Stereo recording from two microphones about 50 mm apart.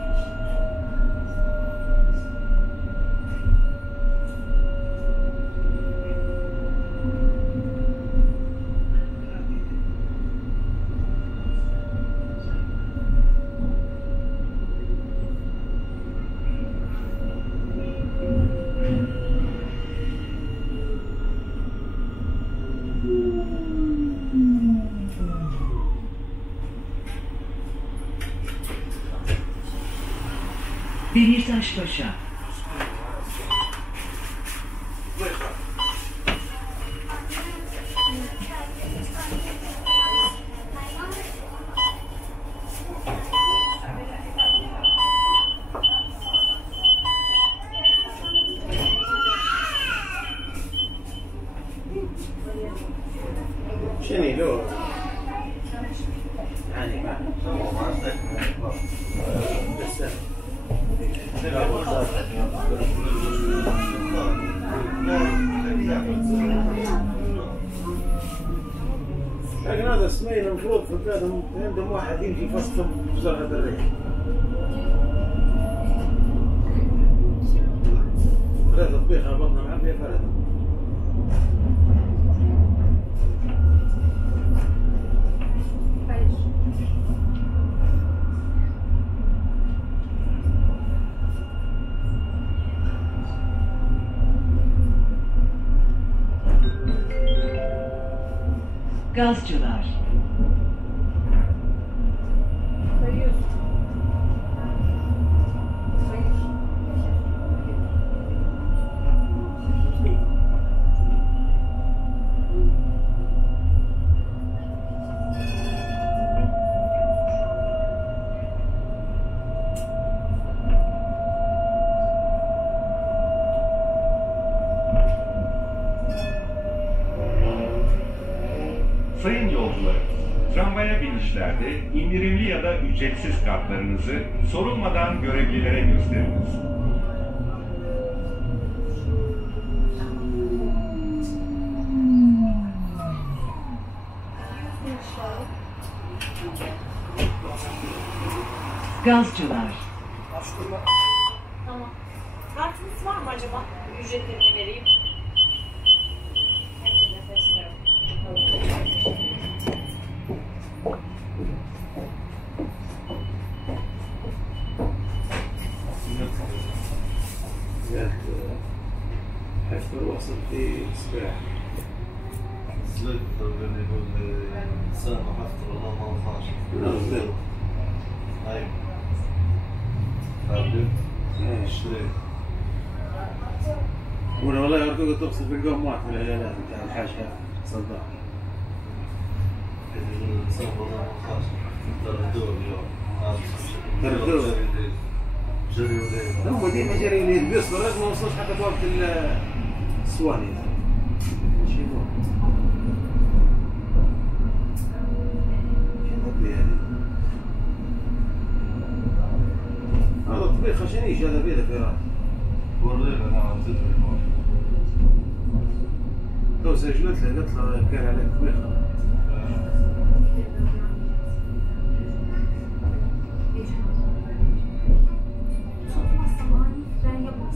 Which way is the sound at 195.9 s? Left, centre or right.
Centre.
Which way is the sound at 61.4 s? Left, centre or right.
Centre.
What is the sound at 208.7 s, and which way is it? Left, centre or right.
Vehicle, centre.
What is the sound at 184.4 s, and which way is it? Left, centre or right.
A man's voice, centre.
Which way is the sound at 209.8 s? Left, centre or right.
Centre.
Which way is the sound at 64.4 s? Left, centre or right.
Centre.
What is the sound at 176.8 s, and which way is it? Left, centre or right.
A man's voice, centre.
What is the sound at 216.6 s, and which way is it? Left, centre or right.
A man's voice, centre.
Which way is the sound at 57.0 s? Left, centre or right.
Centre.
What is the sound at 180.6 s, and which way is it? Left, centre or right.
Music, centre.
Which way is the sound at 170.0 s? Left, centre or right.
Centre.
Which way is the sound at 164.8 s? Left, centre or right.
Centre.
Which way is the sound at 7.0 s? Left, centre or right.
Centre.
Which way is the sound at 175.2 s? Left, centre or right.
Centre.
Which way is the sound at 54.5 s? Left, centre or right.
Centre.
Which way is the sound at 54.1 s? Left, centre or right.
Right.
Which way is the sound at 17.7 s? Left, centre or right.
Centre.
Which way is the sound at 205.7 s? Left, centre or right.
Centre.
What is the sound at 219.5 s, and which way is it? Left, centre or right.
Music, centre.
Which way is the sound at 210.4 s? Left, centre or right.
Centre.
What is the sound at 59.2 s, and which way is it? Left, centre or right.
Jingle bell, centre.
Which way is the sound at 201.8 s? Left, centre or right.
Centre.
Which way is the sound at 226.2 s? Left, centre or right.
Centre.